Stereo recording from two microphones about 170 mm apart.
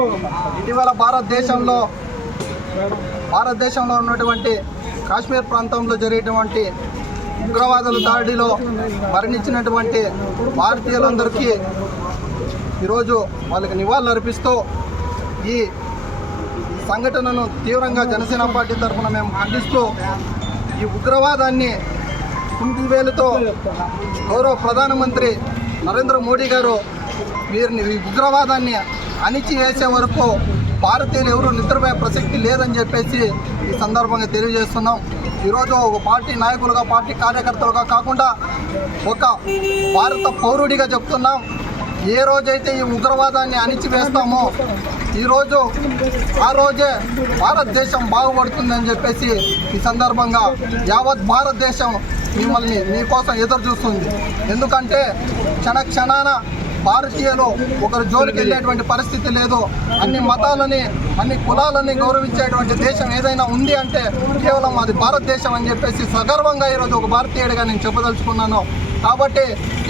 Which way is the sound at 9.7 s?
25° right (ahead or behind).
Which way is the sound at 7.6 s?
25° right (ahead or behind).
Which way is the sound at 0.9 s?
25° right (ahead or behind).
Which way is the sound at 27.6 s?
25° right (ahead or behind).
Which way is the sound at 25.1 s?
25° right (ahead or behind).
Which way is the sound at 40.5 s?
25° right (ahead or behind).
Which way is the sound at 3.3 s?
25° right (ahead or behind).